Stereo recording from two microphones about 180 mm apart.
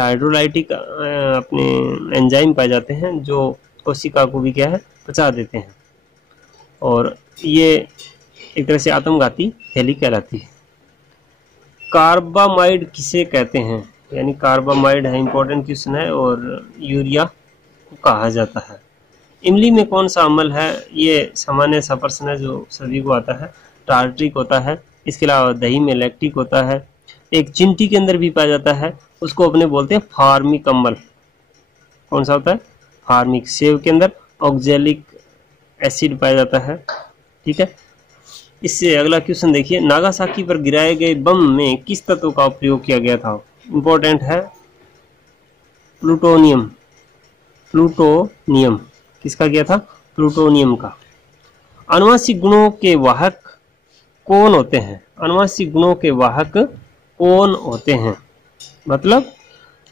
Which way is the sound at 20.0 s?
5° left (ahead or behind).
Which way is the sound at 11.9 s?
10° left (ahead or behind).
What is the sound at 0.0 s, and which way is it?
Speech, 25° left (ahead or behind).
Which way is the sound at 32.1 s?
15° left (ahead or behind).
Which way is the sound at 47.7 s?
20° left (ahead or behind).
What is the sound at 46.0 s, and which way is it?
A man's voice, 15° left (ahead or behind).